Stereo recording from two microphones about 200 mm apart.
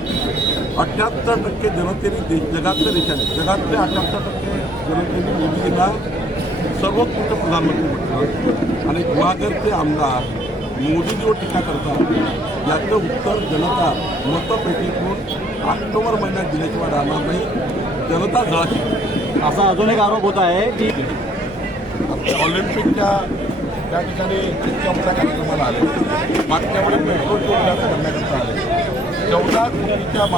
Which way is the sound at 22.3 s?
30° left (ahead or behind).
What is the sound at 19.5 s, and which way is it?
Speech, 25° right (ahead or behind).